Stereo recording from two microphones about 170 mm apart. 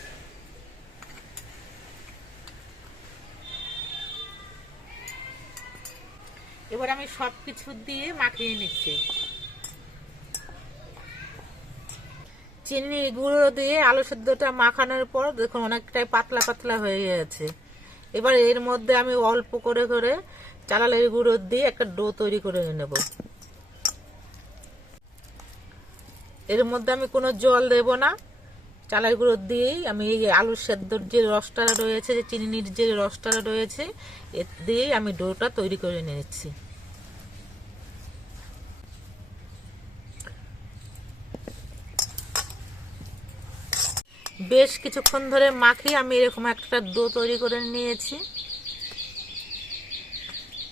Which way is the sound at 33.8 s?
Centre (ahead or behind).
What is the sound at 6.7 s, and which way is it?
Speech, 10° right (ahead or behind).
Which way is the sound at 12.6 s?
10° right (ahead or behind).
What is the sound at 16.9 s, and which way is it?
A woman's voice, 10° right (ahead or behind).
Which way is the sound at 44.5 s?
Centre (ahead or behind).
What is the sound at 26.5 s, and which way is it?
A woman's voice, 10° right (ahead or behind).